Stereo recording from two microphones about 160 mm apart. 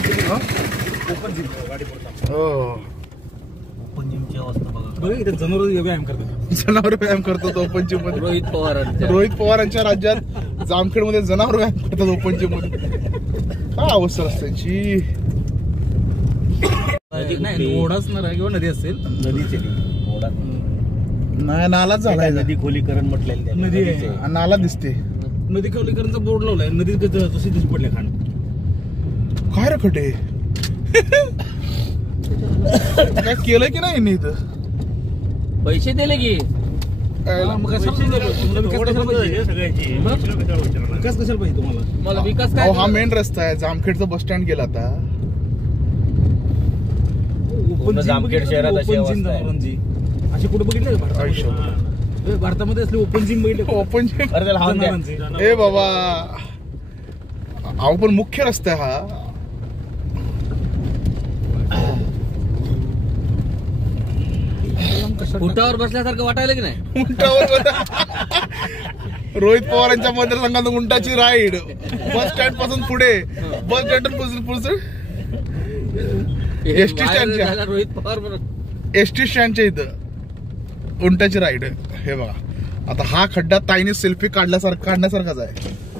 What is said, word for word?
open gym गाडी बोलतात हो ओपन जिमची अवस्था बघा बघा इथे जनावर व्यायाम करतात जनावर व्यायाम करतात ओपन जिम मध्ये रोहित पवारांच्या रोहित पवारांच्या राज्यात जामखेड मध्ये जनावर व्यायाम करतात ओपन जिम मध्ये काय अवस्था असते नाही ओढाच ना किंवा नदी असेल नदीचे ओढा नाही नालाच झालाय नदी खोलीकरण म्हटलेलं नदी नाला दिसते नदी खोलीकरणचा बोर्ड लावलाय नदी तशी दिस पडले खाण काय रे खटे काय केलंय की नाही मी इथं पैसे दिले की विकास कशाला पाहिजे तुम्हाला मला विकास काय हा मेन रस्ता आहे जामखेडचं बस स्टँड गेला आता जामखेड शहरात अशी अशी कुठे बघितलं का आयुष्यात भारतामध्ये असले ओपन जिम बघितले ओपन जिम ए बाबा अहो पण मुख्य रस्ता आहे हा उंटावर बसल्यासारखं वाटायला की नाही उंटावर रोहित पवारांच्या मतदारसंघात उंटाची राईड बस स्टँड पासून पुढे बस स्टँड पासून पुढे एसटी स्टँडच्या रोहित पवार एसटी स्टँडच्या इथं उंटाची राईड हे बघा आता हा खड्डा ताईने सेल्फी काढल्यासारखा काढण्यासारखाच आहे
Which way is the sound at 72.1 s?
10° left (ahead or behind).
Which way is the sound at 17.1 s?
65° right (ahead or behind).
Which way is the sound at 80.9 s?
Centre (ahead or behind).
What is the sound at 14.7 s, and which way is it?
Speech, centre (ahead or behind).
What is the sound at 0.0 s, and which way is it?
Vehicle, 80° right.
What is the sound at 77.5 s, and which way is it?
Speech, 25° right (ahead or behind).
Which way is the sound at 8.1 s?
15° right (ahead or behind).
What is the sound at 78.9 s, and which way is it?
Speech, centre (ahead or behind).